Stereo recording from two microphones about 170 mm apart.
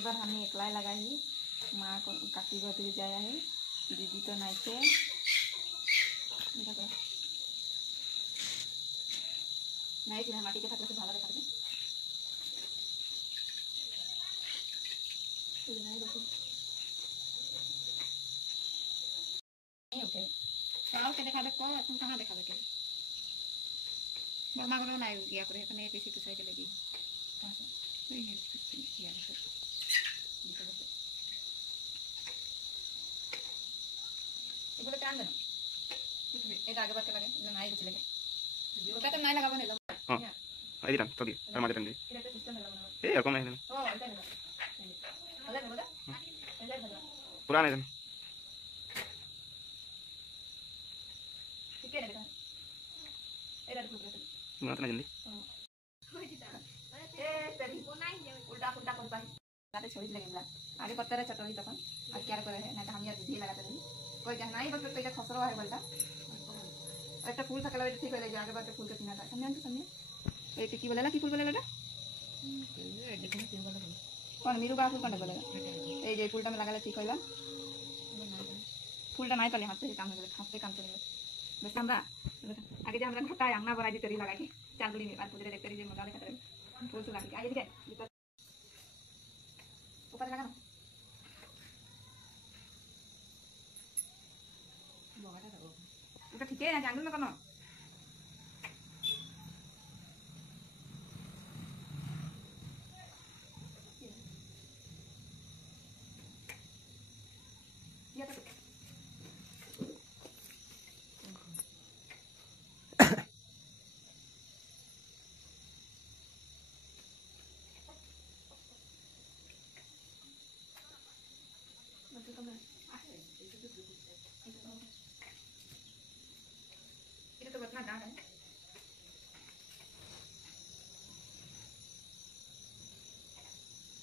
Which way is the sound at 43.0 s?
10° right (ahead or behind).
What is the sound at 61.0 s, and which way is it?
Speech, 10° left (ahead or behind).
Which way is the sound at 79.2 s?
20° left (ahead or behind).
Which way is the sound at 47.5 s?
5° right (ahead or behind).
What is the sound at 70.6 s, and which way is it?
Speech, 35° left (ahead or behind).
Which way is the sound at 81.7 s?
25° left (ahead or behind).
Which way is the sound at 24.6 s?
80° right.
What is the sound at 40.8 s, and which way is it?
Speech, 5° right (ahead or behind).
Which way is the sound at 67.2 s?
10° left (ahead or behind).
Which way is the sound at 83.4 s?
5° left (ahead or behind).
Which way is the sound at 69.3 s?
Centre (ahead or behind).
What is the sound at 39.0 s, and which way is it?
Speech, 40° right (ahead or behind).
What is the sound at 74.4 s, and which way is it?
Speech, 25° left (ahead or behind).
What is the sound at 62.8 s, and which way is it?
Speech, centre (ahead or behind).